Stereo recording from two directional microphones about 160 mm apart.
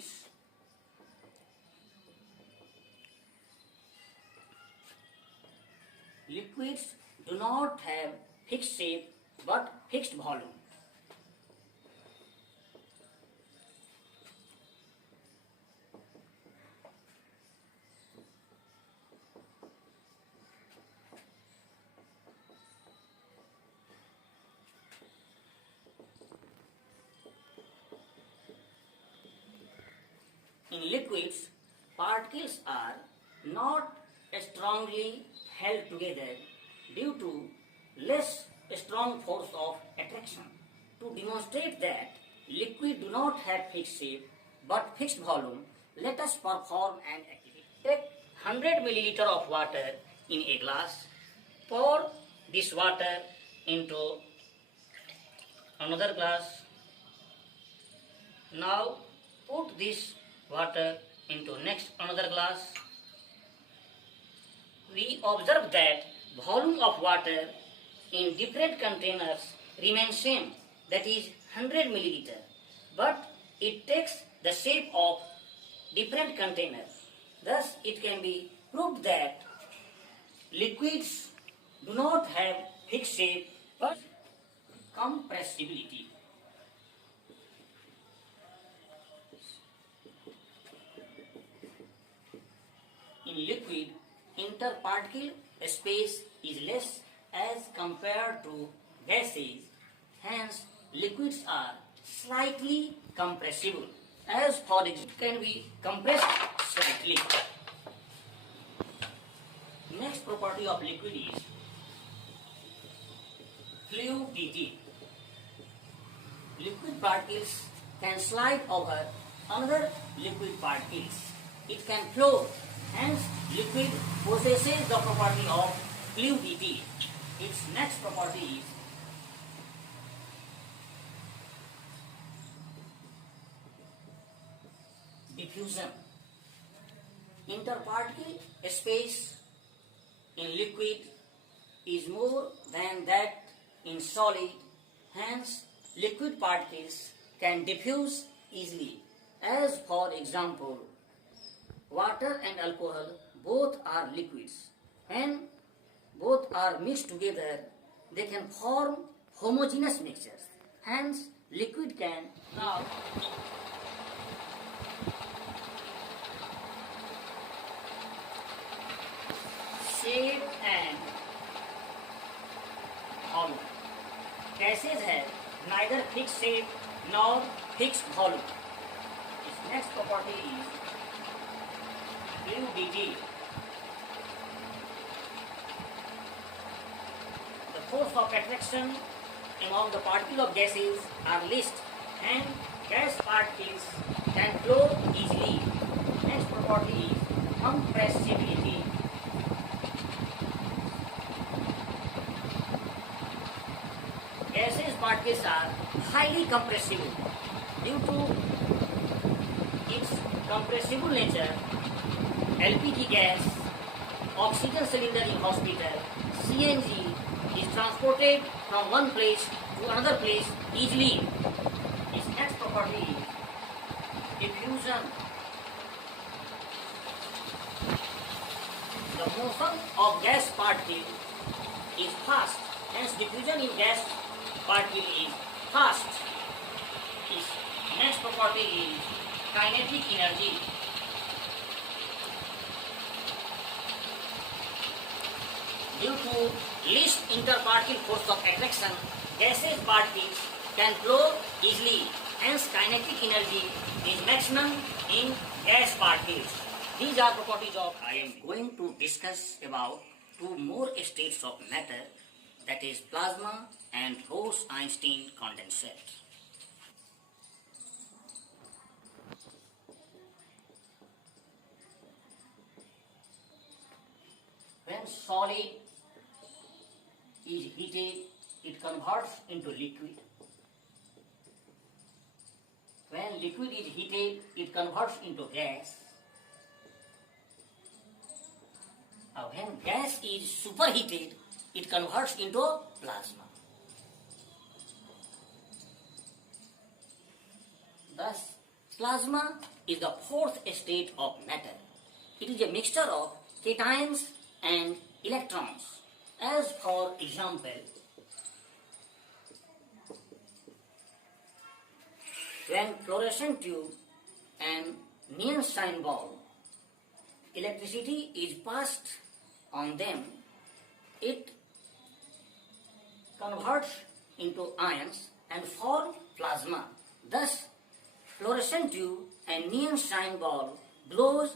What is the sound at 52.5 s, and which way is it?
A woman's voice, 5° left (ahead or behind).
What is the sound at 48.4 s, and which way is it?
A woman's voice, centre (ahead or behind).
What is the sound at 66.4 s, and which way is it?
A woman's voice, 15° left (ahead or behind).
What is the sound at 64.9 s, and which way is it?
Speech, 5° left (ahead or behind).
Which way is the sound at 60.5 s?
5° left (ahead or behind).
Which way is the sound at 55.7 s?
Centre (ahead or behind).